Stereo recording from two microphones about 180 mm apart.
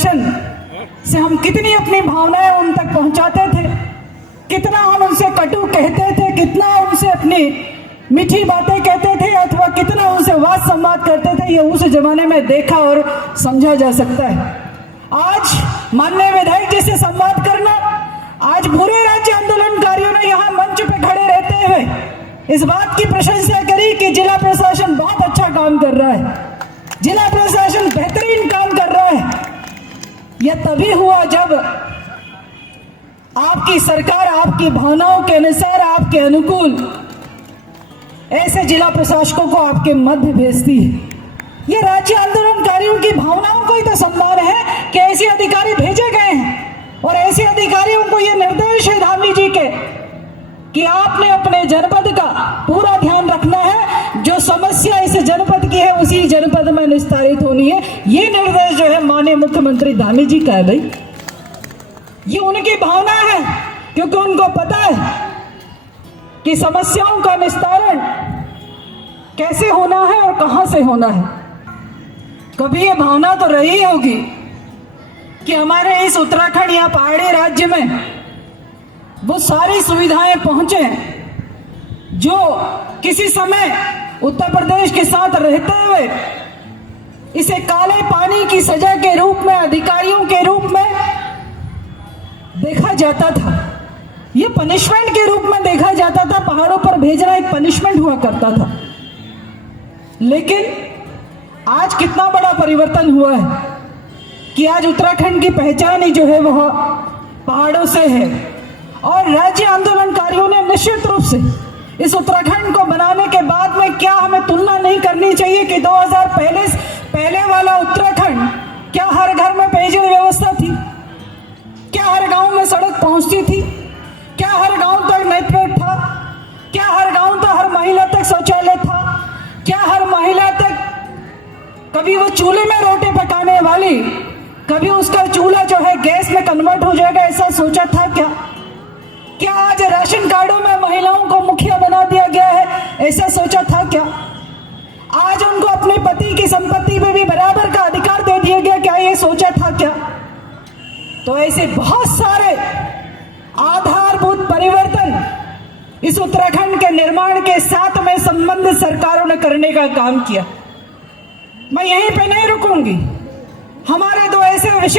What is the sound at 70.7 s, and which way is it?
A man's voice, 30° right (ahead or behind).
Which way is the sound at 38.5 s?
45° right (ahead or behind).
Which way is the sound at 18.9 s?
45° right (ahead or behind).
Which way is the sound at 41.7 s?
50° right (ahead or behind).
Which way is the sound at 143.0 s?
45° right (ahead or behind).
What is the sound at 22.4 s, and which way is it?
Speech, 45° right (ahead or behind).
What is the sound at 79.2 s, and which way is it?
A man's voice, 45° right (ahead or behind).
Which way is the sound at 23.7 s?
45° right (ahead or behind).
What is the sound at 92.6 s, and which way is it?
A man's voice, 45° right (ahead or behind).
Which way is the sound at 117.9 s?
45° right (ahead or behind).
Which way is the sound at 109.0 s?
45° right (ahead or behind).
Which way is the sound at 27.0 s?
50° right (ahead or behind).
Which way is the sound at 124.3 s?
45° right (ahead or behind).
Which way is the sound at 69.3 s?
30° right (ahead or behind).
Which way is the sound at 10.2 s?
45° right (ahead or behind).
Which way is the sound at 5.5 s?
50° right (ahead or behind).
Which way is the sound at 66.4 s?
35° right (ahead or behind).